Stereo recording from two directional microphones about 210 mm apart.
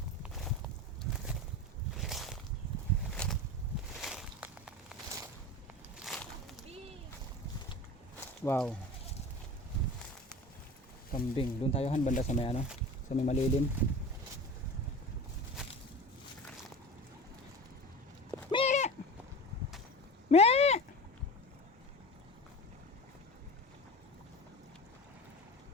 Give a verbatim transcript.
Wow. Kambing. Doon tayo Han, banda sa may ano, sa may malilim. Me! Me!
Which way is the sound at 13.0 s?
35° left (ahead or behind).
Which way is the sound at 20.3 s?
30° left (ahead or behind).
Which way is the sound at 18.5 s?
30° left (ahead or behind).